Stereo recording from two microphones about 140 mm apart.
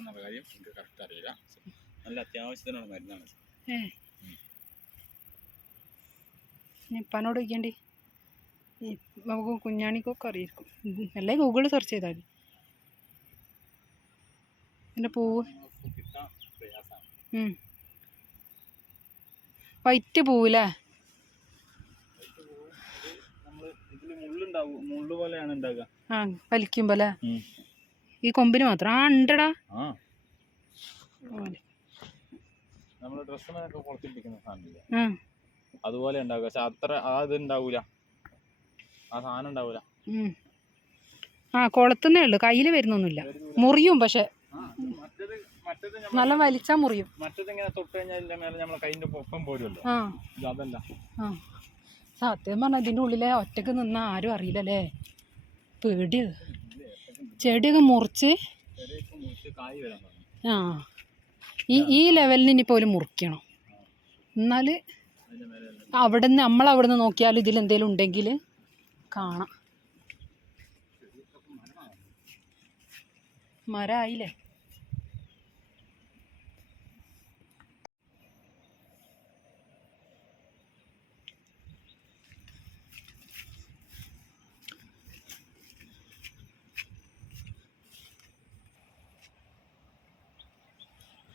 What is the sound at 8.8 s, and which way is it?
Speech, 10° right (ahead or behind).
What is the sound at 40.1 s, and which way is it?
Speech, 10° right (ahead or behind).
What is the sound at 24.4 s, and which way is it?
A man's voice, 10° right (ahead or behind).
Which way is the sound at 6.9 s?
5° right (ahead or behind).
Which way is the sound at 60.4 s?
35° right (ahead or behind).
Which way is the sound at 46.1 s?
45° right (ahead or behind).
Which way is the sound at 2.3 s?
90° right.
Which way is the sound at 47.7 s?
80° right.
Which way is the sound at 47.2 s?
55° right (ahead or behind).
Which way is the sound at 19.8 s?
25° right (ahead or behind).